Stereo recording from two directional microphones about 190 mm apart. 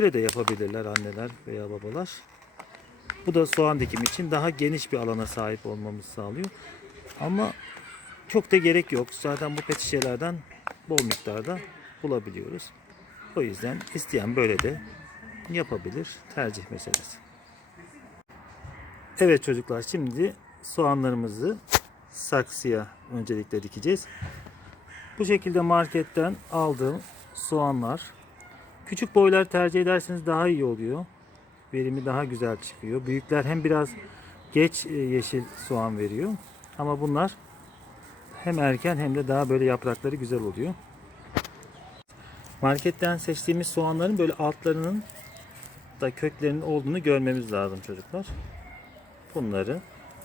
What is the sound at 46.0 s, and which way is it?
Speech, 5° left (ahead or behind).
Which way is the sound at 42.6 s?
5° left (ahead or behind).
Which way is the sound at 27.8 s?
10° left (ahead or behind).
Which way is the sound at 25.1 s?
10° left (ahead or behind).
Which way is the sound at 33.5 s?
5° left (ahead or behind).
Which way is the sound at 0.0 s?
15° left (ahead or behind).